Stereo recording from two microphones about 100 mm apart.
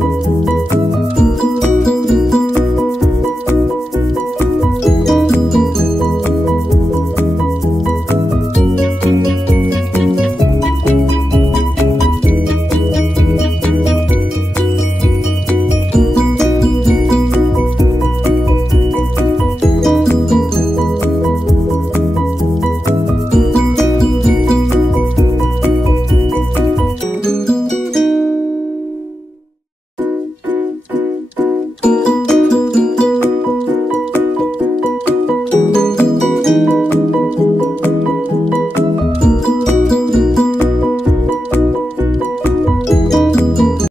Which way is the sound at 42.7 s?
Centre (ahead or behind).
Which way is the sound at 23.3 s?
5° left (ahead or behind).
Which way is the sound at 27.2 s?
5° left (ahead or behind).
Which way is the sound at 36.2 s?
Centre (ahead or behind).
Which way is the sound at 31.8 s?
5° left (ahead or behind).